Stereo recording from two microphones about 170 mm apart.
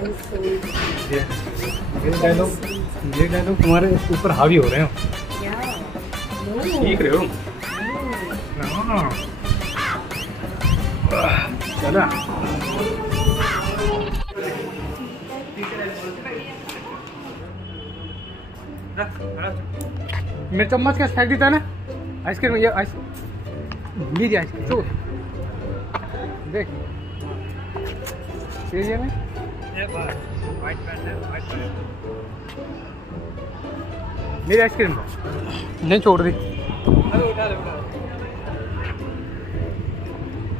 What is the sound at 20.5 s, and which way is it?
Speech, 15° right (ahead or behind).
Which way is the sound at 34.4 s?
15° right (ahead or behind).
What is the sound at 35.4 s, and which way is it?
Speech, centre (ahead or behind).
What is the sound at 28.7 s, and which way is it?
Speech, 20° right (ahead or behind).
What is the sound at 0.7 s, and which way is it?
Music, centre (ahead or behind).